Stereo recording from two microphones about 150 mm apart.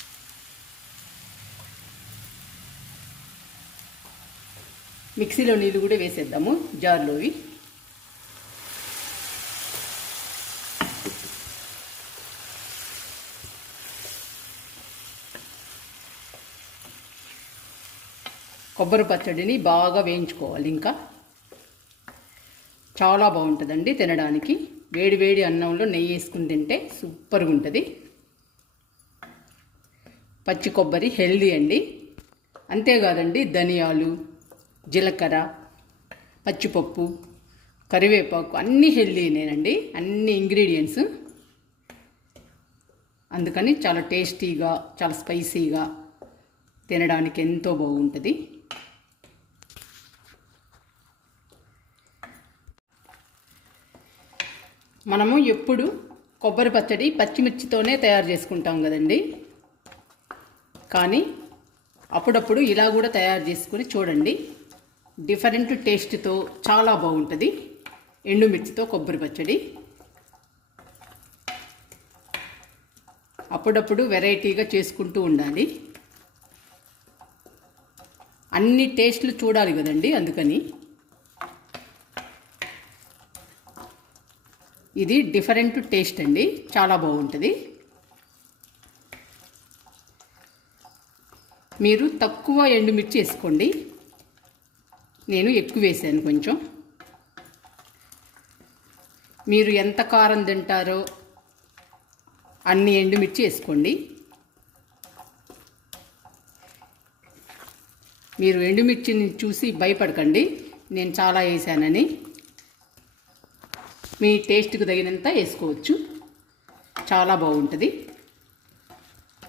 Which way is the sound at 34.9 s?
85° left.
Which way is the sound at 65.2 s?
80° left.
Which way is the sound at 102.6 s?
90° left.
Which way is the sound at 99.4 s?
80° left.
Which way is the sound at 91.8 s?
80° left.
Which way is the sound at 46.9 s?
80° left.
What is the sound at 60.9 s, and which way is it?
A woman's voice, 70° left (ahead or behind).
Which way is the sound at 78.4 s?
75° left (ahead or behind).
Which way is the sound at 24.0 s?
85° left.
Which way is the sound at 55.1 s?
65° left (ahead or behind).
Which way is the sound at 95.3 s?
80° left.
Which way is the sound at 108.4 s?
85° left.